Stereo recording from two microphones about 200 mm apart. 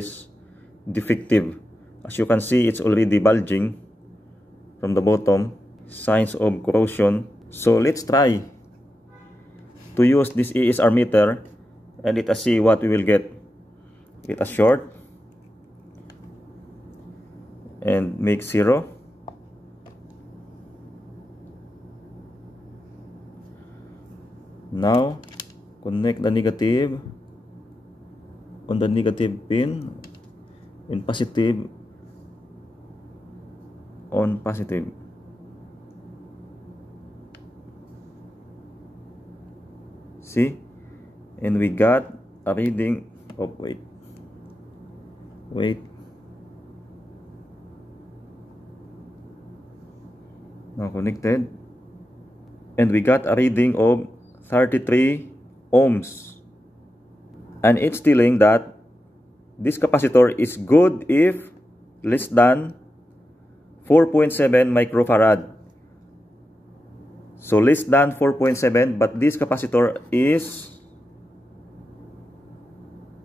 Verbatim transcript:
defective. As you can see, it's already bulging from the bottom, signs of corrosion. So let's try to use this A S R meter and let us see what we will get. Get a short and make zero. Now connect the negative on the negative pin and positive on positive. See, and we got a reading of wait wait now connected, and we got a reading of thirty-three ohms, and it's telling that this capacitor is good if less than four point seven microfarad. So less than four point seven, but this capacitor is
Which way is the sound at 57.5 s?
10° left (ahead or behind).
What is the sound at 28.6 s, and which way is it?
A man's voice, 25° left (ahead or behind).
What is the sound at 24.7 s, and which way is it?
A man's voice, 20° left (ahead or behind).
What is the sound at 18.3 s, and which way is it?
Speech, 10° left (ahead or behind).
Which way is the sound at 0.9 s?
10° left (ahead or behind).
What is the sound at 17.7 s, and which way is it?
Speech, 10° left (ahead or behind).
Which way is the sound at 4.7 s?
15° left (ahead or behind).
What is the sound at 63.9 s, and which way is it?
Speech, 10° left (ahead or behind).